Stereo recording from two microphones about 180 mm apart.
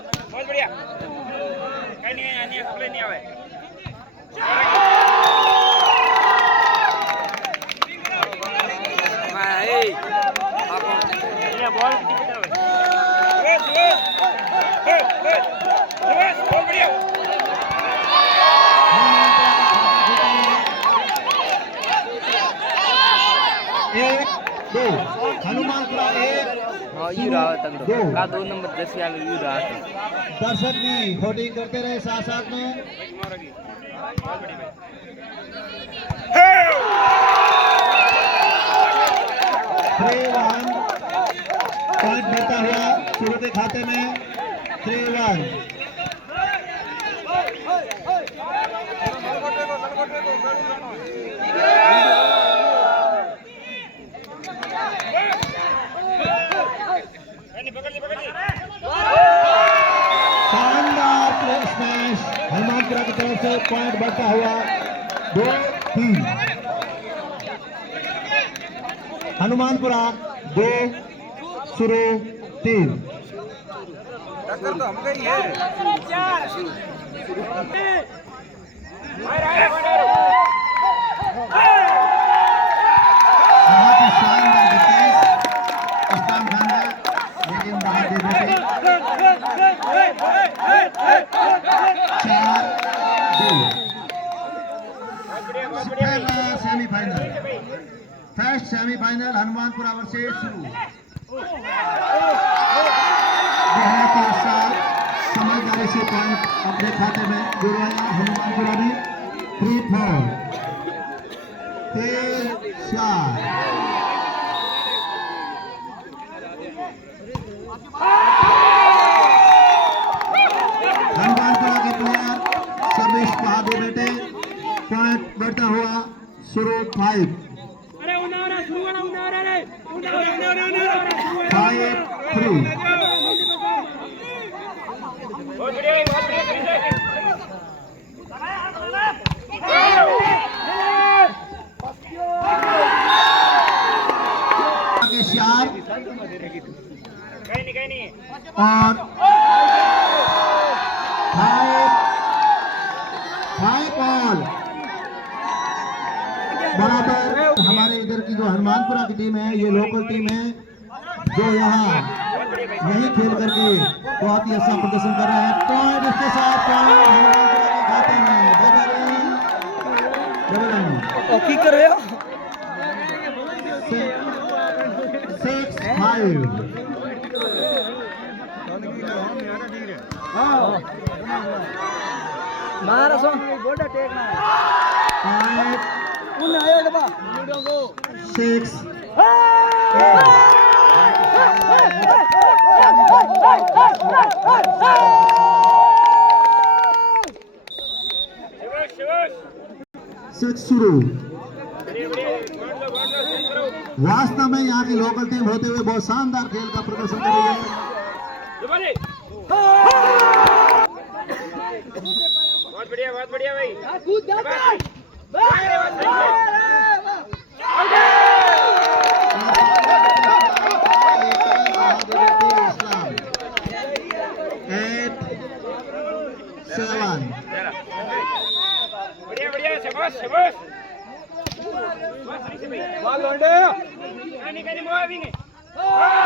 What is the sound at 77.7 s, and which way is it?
Speech, 75° left (ahead or behind).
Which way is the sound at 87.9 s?
65° left (ahead or behind).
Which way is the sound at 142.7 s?
10° left (ahead or behind).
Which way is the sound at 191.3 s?
80° left.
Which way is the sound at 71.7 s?
45° left (ahead or behind).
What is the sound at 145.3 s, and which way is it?
A man's voice, 30° left (ahead or behind).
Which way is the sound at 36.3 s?
20° left (ahead or behind).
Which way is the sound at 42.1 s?
45° left (ahead or behind).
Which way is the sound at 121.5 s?
55° left (ahead or behind).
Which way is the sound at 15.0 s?
60° right (ahead or behind).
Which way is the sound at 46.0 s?
70° left (ahead or behind).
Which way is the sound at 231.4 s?
65° left (ahead or behind).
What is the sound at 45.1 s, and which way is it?
Speech, 45° left (ahead or behind).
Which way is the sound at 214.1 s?
75° left (ahead or behind).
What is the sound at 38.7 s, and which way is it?
Run, 25° right (ahead or behind).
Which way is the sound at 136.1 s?
60° left (ahead or behind).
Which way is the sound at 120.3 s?
75° left (ahead or behind).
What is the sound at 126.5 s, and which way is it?
Music, 50° left (ahead or behind).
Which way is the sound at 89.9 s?
80° left.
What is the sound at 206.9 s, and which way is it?
Speech, 15° left (ahead or behind).